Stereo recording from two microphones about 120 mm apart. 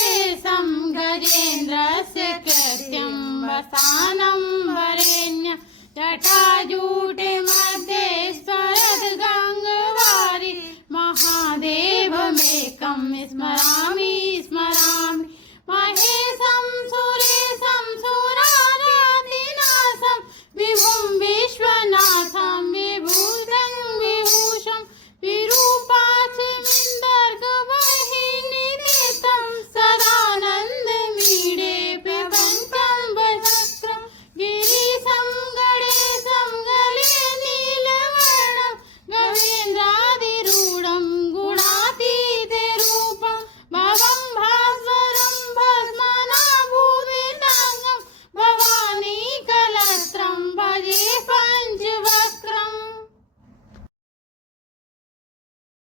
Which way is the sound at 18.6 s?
45° left (ahead or behind).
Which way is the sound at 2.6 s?
50° left (ahead or behind).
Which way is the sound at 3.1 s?
35° left (ahead or behind).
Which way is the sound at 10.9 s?
50° left (ahead or behind).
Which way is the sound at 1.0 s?
45° left (ahead or behind).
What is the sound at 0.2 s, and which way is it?
Child singing, 40° left (ahead or behind).